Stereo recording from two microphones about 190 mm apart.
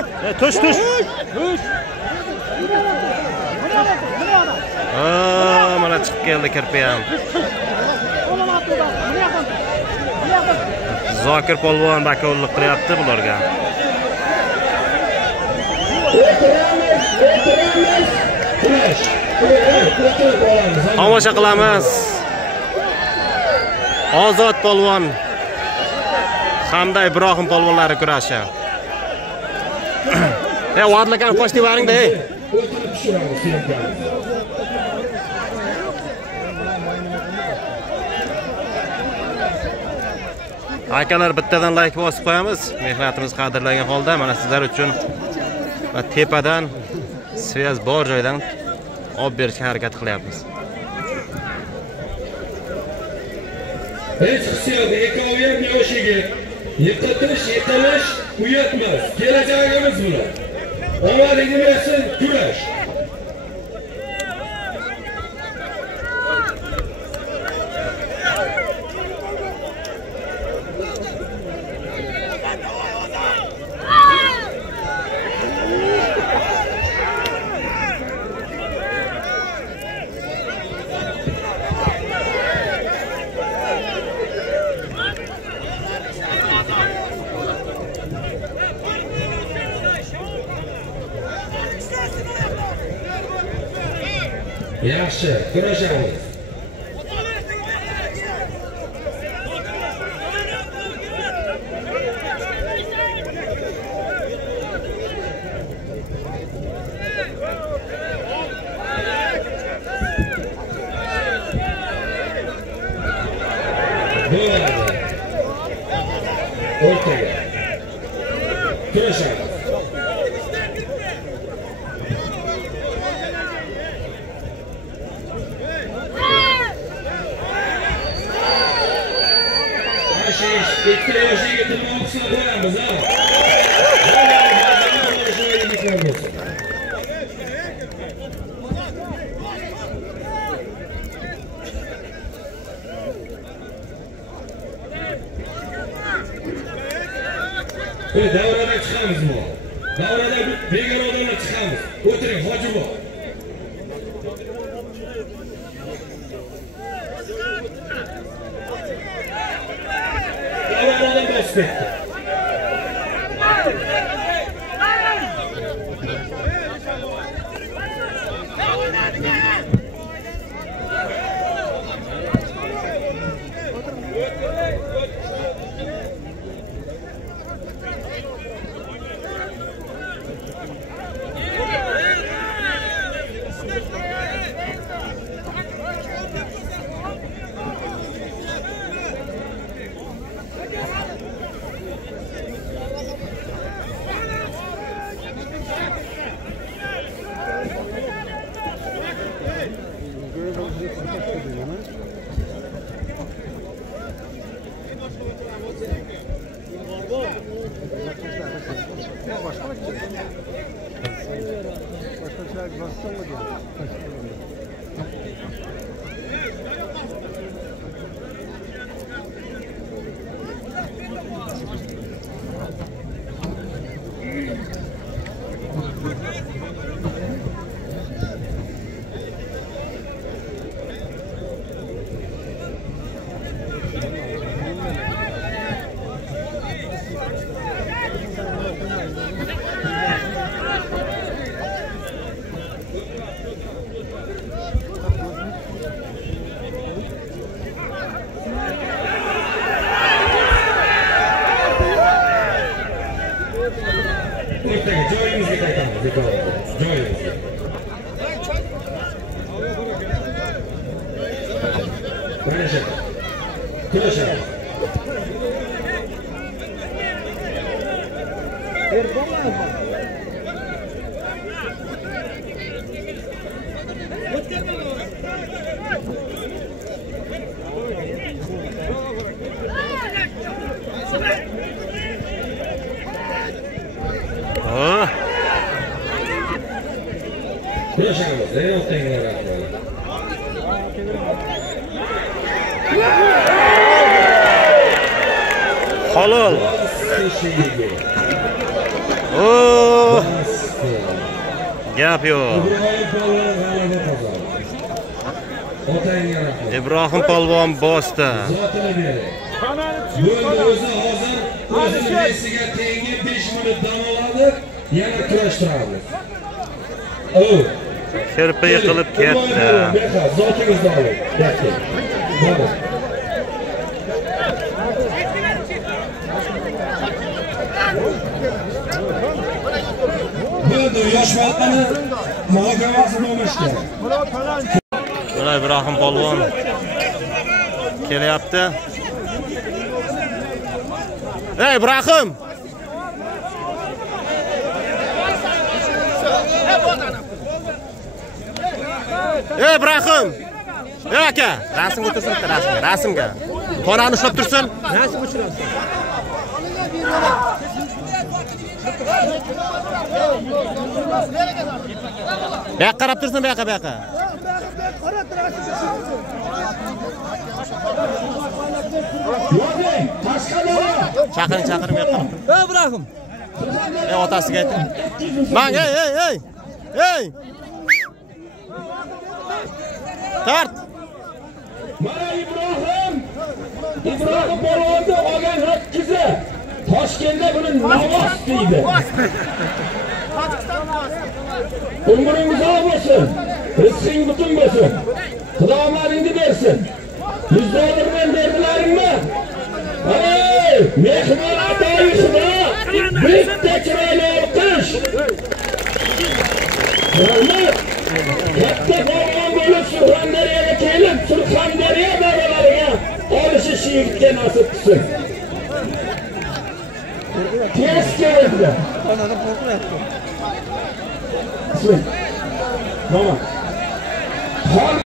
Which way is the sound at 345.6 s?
50° right (ahead or behind).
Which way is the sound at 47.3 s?
5° left (ahead or behind).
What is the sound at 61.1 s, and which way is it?
A man's voice, 55° right (ahead or behind).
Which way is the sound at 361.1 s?
5° left (ahead or behind).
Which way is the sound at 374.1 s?
Centre (ahead or behind).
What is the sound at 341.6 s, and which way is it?
A man's voice, 5° left (ahead or behind).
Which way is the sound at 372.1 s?
40° right (ahead or behind).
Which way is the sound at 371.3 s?
Centre (ahead or behind).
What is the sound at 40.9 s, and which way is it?
Speech, 5° left (ahead or behind).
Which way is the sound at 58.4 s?
55° right (ahead or behind).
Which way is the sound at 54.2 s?
55° right (ahead or behind).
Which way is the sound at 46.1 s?
5° left (ahead or behind).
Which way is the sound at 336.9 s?
55° left (ahead or behind).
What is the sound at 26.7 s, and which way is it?
Speech, 5° left (ahead or behind).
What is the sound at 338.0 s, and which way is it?
Speech, 10° left (ahead or behind).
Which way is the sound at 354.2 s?
10° left (ahead or behind).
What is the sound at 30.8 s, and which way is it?
Speech, 5° right (ahead or behind).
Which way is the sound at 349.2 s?
5° left (ahead or behind).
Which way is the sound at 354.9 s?
45° right (ahead or behind).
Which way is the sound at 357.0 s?
5° right (ahead or behind).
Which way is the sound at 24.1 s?
5° left (ahead or behind).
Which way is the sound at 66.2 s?
15° right (ahead or behind).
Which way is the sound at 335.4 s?
10° left (ahead or behind).